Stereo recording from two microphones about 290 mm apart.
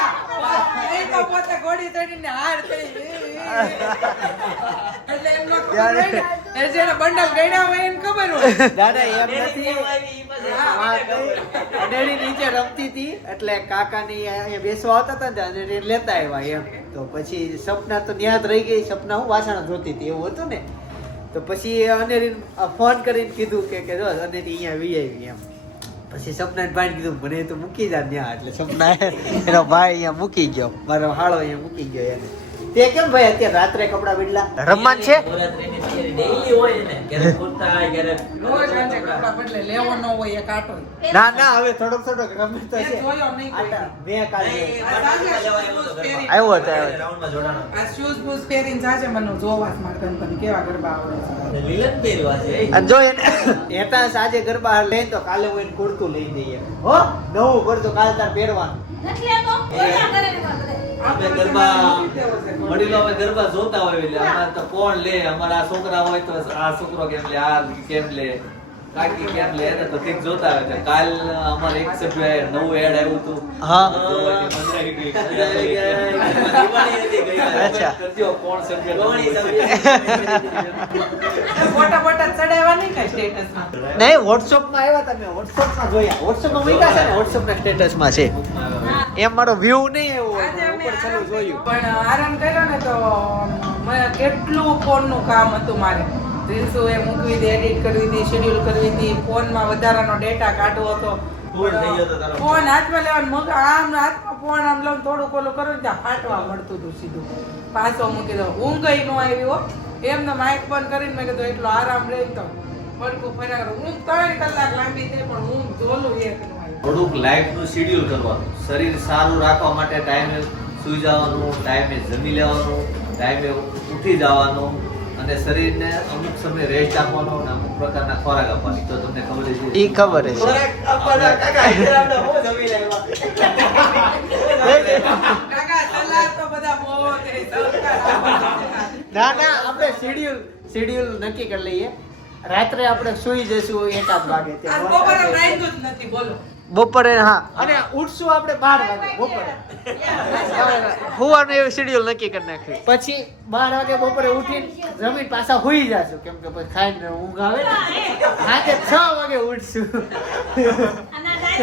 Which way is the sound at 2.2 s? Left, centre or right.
Centre.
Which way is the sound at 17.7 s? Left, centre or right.
Centre.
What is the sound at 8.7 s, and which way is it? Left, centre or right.
Speech, centre.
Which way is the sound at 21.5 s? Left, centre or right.
Centre.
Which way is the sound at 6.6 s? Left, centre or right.
Centre.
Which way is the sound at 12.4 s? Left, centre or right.
Centre.